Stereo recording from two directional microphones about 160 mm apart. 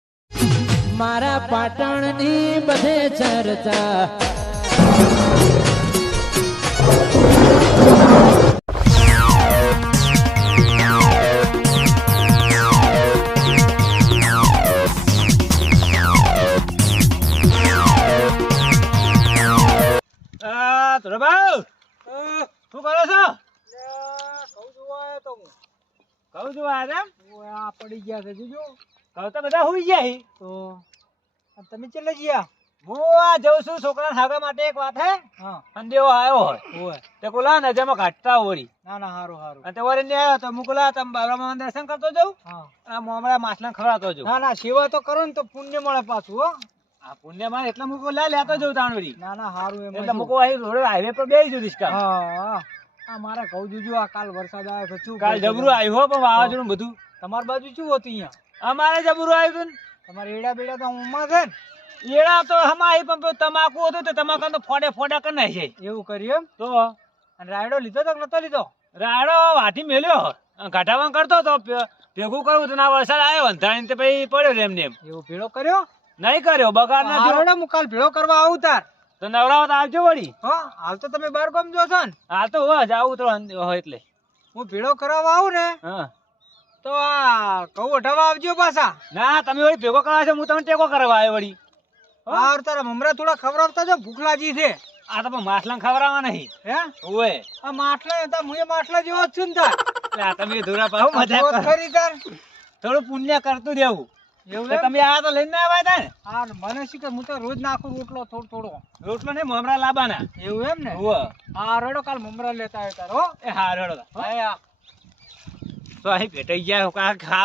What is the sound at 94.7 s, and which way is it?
Speech, 5° right (ahead or behind).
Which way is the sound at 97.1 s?
5° right (ahead or behind).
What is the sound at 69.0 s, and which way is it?
Speech, 10° right (ahead or behind).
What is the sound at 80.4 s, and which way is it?
Speech, 15° left (ahead or behind).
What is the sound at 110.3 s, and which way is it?
Speech, 15° left (ahead or behind).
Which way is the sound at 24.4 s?
30° left (ahead or behind).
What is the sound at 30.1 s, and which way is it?
Speech, 25° left (ahead or behind).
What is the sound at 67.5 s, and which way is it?
A man's voice, 15° left (ahead or behind).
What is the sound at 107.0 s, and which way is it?
Speech, 15° left (ahead or behind).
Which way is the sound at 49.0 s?
20° left (ahead or behind).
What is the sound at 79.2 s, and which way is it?
A man's voice, 5° right (ahead or behind).